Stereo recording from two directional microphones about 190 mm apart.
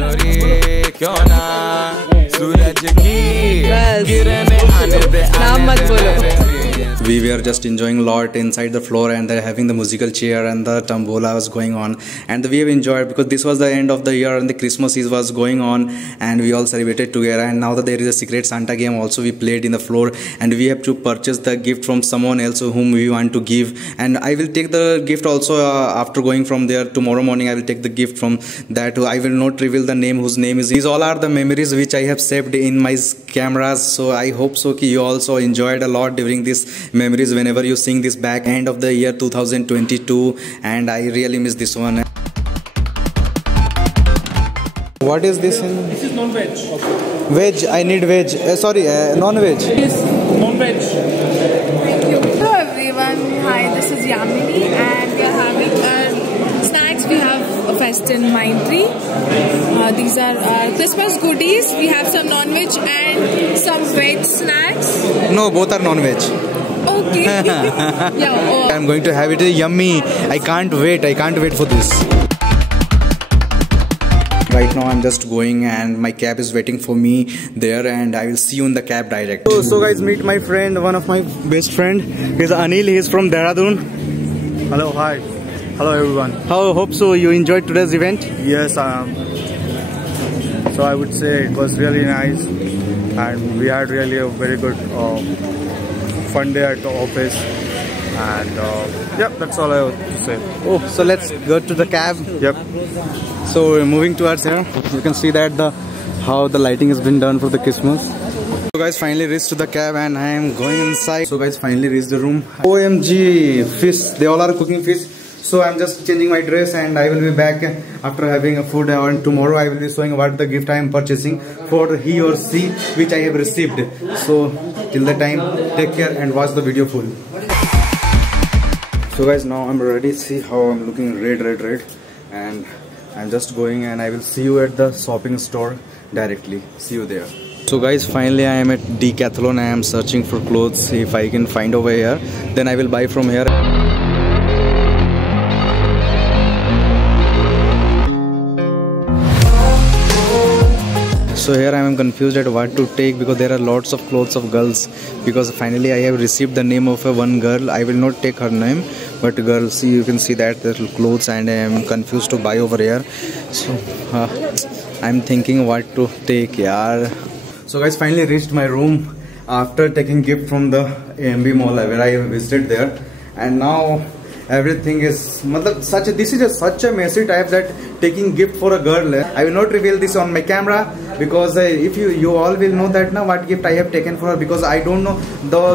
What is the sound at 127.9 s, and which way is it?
Music, centre (ahead or behind).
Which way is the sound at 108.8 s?
5° right (ahead or behind).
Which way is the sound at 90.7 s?
15° right (ahead or behind).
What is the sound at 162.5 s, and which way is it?
Speech, centre (ahead or behind).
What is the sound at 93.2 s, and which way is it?
Speech, 15° right (ahead or behind).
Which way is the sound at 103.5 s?
5° right (ahead or behind).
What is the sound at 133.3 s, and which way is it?
A man's voice, centre (ahead or behind).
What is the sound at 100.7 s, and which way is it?
Speech, centre (ahead or behind).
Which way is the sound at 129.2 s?
5° left (ahead or behind).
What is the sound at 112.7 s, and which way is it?
Speech, 10° right (ahead or behind).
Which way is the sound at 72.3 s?
Centre (ahead or behind).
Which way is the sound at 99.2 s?
10° right (ahead or behind).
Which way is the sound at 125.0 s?
5° left (ahead or behind).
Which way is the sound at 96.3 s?
15° right (ahead or behind).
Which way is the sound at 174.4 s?
Centre (ahead or behind).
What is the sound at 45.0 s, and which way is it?
A man's voice, 5° right (ahead or behind).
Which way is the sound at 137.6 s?
5° left (ahead or behind).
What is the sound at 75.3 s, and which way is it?
Speech, centre (ahead or behind).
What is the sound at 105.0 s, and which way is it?
Speech, 10° left (ahead or behind).